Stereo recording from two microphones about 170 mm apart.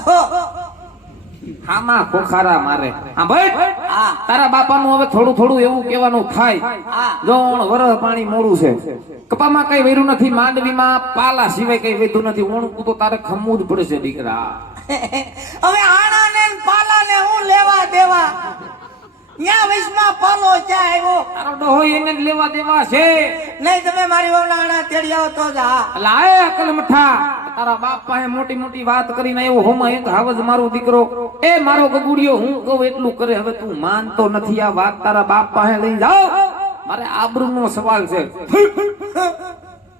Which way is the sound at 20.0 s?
15° right (ahead or behind).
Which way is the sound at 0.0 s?
15° right (ahead or behind).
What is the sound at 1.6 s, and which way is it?
A man's voice, 15° right (ahead or behind).